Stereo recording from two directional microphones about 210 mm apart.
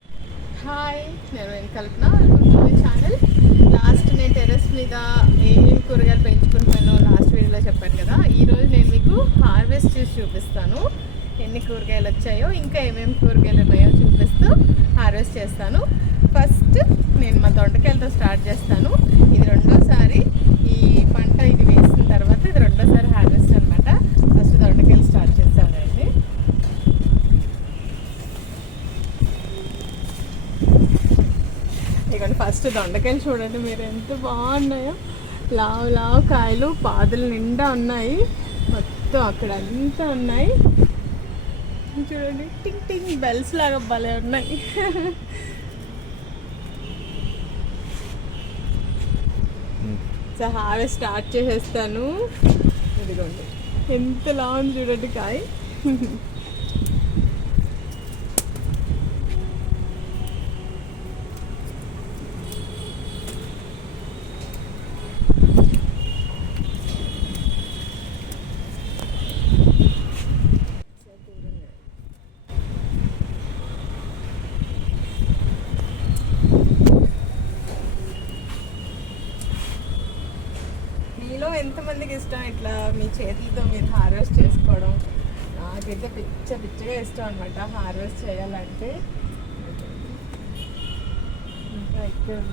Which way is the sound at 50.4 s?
30° right (ahead or behind).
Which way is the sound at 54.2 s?
25° right (ahead or behind).